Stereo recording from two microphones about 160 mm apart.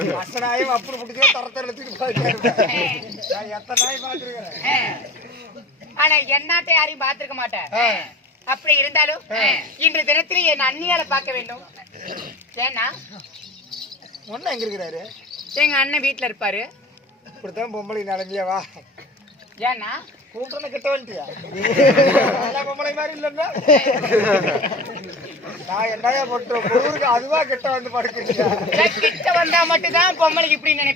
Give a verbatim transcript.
அத்தனாயும் அப்படி பிடிச்சா தரத்தர தூக்கிட்டு நான் எத்தனை நாய் பாத்துருக்கேன். ஆனா என்னாட்ட யாரையும் பாத்துருக்க மாட்டேன். அப்படி இருந்தாலும் இன்று தினத்திலே என் அண்ணியால பார்க்க வேண்டும். ஏன்னா ஒன்னும் எங்க இருக்கிறாரு? எங்க அண்ணன் வீட்டுல இருப்பாரு. இப்படித்தான் பொம்பளை நிலமையாவா? ஏன்னா கூப்பிட்டு கிட்ட வந்துட்டியா? பொம்பளை மாதிரி இல்லைன்னா நான் என்னையா போட்டு அதுவா கிட்ட வந்து படுக்கிறேன். கிட்ட வந்தா மட்டும்தான் பொம்பளைக்கு இப்படி நினைப்பேன்.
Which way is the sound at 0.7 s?
15° right (ahead or behind).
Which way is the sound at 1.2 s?
5° left (ahead or behind).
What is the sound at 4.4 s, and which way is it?
A woman's voice, 10° left (ahead or behind).